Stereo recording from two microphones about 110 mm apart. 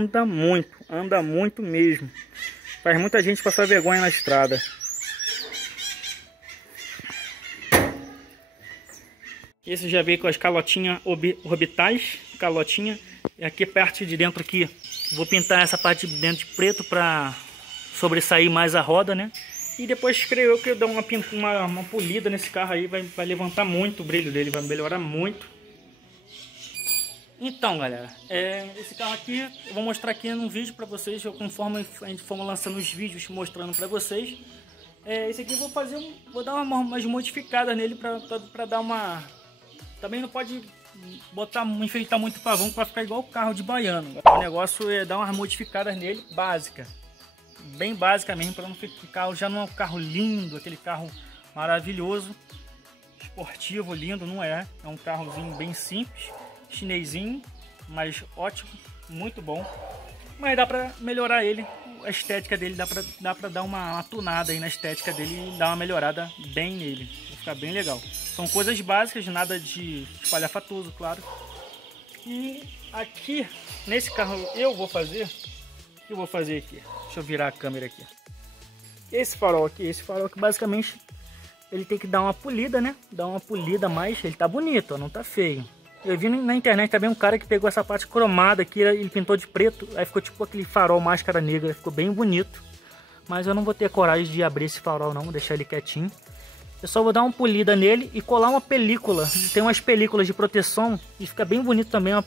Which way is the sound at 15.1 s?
15° left (ahead or behind).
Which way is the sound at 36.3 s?
15° left (ahead or behind).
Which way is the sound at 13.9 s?
40° left (ahead or behind).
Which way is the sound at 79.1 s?
25° left (ahead or behind).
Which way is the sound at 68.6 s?
15° left (ahead or behind).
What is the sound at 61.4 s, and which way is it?
Speech, 15° left (ahead or behind).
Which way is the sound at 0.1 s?
30° left (ahead or behind).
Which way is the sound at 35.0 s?
20° left (ahead or behind).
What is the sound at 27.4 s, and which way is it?
Speech, 10° left (ahead or behind).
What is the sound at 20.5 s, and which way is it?
Speech, centre (ahead or behind).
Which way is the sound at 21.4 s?
10° left (ahead or behind).